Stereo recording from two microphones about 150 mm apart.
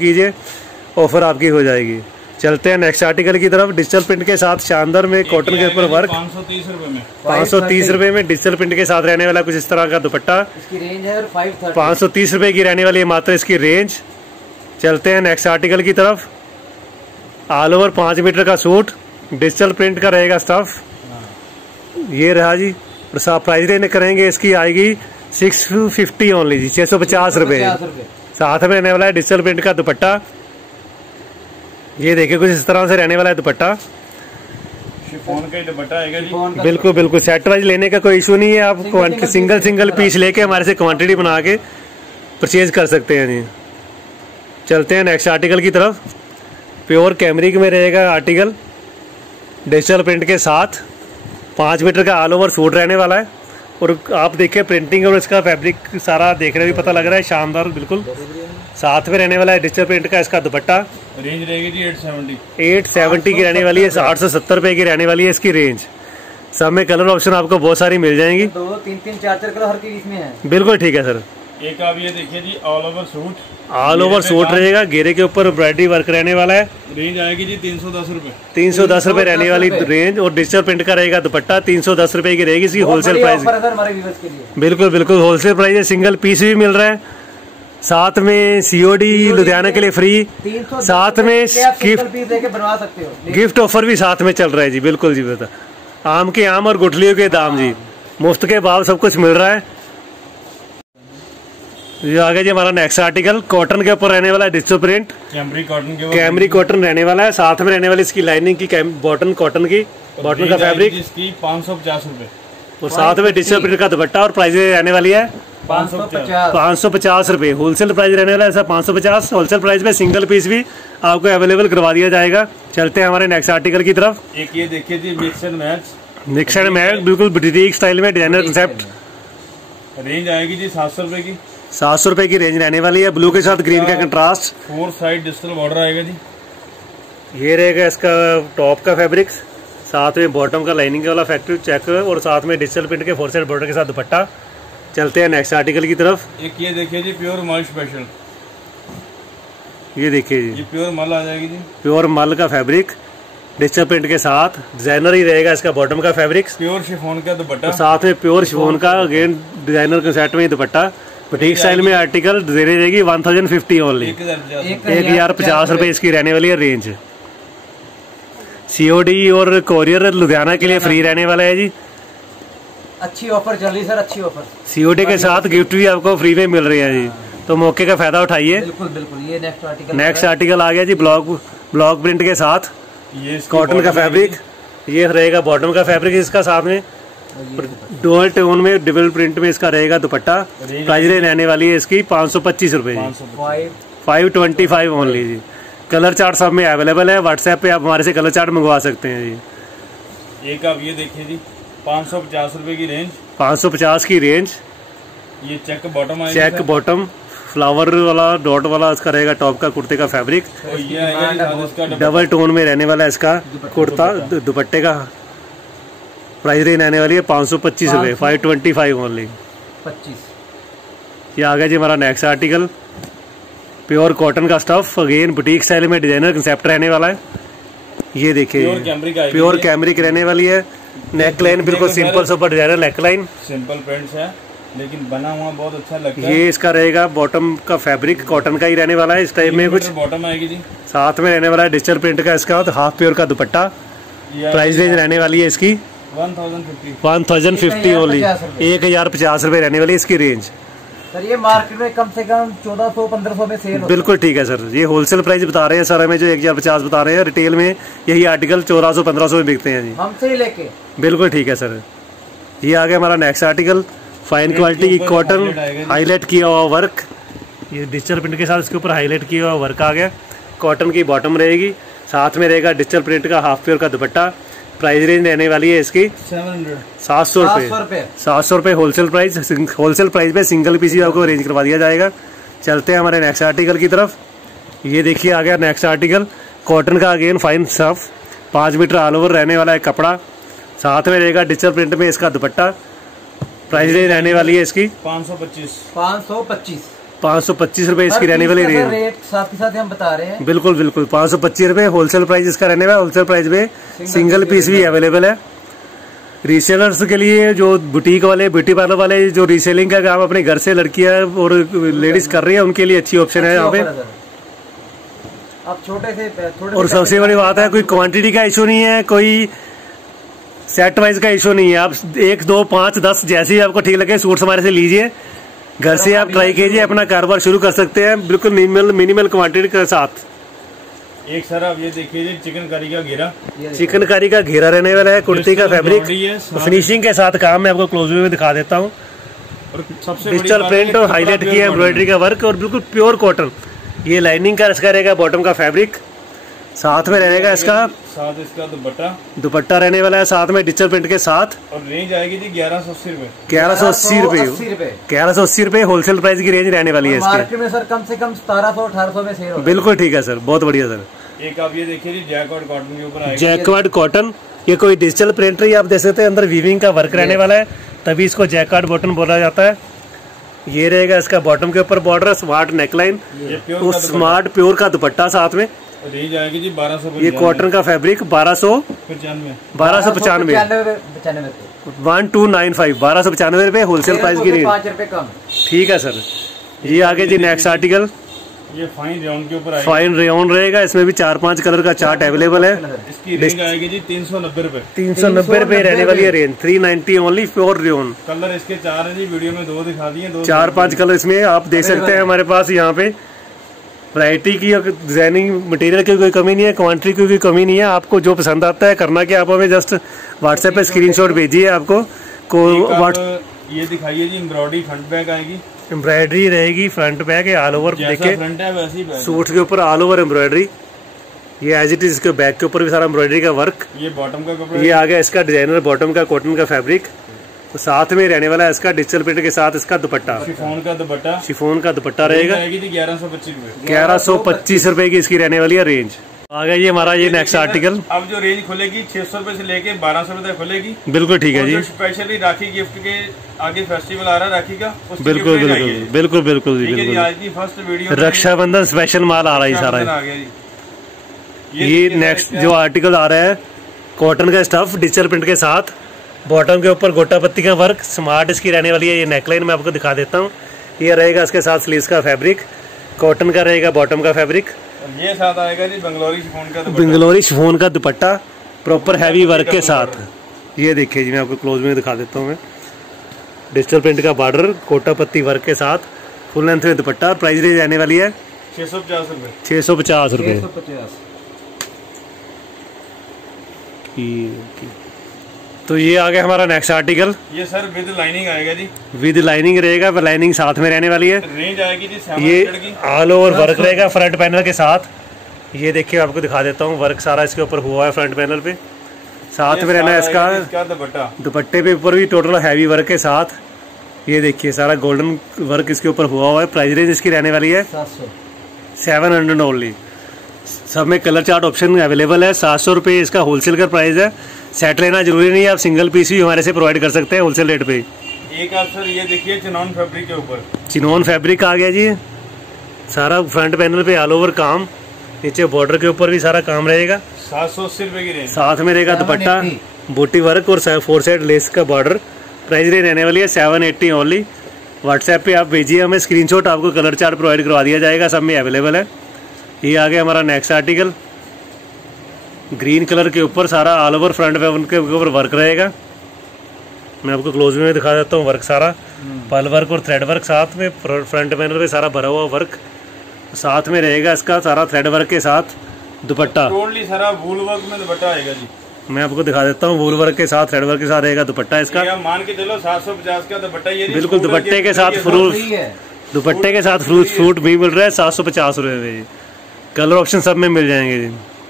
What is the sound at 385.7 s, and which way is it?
A man's voice, 10° left (ahead or behind).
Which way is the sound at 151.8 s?
15° left (ahead or behind).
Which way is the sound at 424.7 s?
15° left (ahead or behind).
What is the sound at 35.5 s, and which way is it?
Speech, 10° right (ahead or behind).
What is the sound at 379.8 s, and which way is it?
Speech, 10° left (ahead or behind).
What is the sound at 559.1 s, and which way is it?
A man's voice, 15° left (ahead or behind).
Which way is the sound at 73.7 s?
Centre (ahead or behind).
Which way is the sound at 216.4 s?
20° left (ahead or behind).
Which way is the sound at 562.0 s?
Centre (ahead or behind).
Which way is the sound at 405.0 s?
15° left (ahead or behind).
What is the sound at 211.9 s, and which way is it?
Speech, 15° left (ahead or behind).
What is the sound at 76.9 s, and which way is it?
Speech, 40° right (ahead or behind).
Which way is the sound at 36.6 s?
10° left (ahead or behind).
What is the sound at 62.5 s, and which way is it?
Speech, 10° left (ahead or behind).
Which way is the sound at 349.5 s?
25° left (ahead or behind).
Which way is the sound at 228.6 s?
45° right (ahead or behind).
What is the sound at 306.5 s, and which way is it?
Speech, 15° left (ahead or behind).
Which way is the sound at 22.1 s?
15° left (ahead or behind).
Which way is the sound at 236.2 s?
15° left (ahead or behind).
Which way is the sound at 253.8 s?
20° left (ahead or behind).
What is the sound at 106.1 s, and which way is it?
A man's voice, 5° left (ahead or behind).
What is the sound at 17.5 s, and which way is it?
Speech, 10° left (ahead or behind).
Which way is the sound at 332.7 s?
40° right (ahead or behind).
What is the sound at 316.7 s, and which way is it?
A man's voice, 15° left (ahead or behind).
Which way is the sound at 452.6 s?
10° left (ahead or behind).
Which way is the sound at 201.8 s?
50° right (ahead or behind).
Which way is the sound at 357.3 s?
15° left (ahead or behind).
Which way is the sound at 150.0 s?
15° left (ahead or behind).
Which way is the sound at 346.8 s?
20° left (ahead or behind).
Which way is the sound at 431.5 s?
15° left (ahead or behind).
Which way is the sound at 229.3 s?
20° left (ahead or behind).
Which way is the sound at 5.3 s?
10° left (ahead or behind).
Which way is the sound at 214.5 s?
15° left (ahead or behind).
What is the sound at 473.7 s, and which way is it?
Speech, 15° left (ahead or behind).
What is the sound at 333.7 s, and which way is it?
A man's voice, 10° left (ahead or behind).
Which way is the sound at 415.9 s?
20° left (ahead or behind).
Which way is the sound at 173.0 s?
Centre (ahead or behind).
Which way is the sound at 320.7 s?
10° left (ahead or behind).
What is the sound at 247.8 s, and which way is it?
Speech, 35° left (ahead or behind).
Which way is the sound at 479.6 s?
25° left (ahead or behind).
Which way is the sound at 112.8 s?
Centre (ahead or behind).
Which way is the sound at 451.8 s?
10° left (ahead or behind).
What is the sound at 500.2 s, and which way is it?
Speech, 15° left (ahead or behind).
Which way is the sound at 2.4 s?
5° left (ahead or behind).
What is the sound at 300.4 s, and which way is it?
Speech, 15° left (ahead or behind).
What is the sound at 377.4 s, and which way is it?
Speech, 15° left (ahead or behind).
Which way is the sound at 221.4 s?
10° left (ahead or behind).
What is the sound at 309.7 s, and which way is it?
A man's voice, 10° left (ahead or behind).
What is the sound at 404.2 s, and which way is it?
A man's voice, 10° left (ahead or behind).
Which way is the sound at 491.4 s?
5° right (ahead or behind).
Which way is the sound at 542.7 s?
10° left (ahead or behind).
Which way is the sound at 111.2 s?
40° right (ahead or behind).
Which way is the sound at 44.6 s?
5° right (ahead or behind).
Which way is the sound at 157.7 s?
5° left (ahead or behind).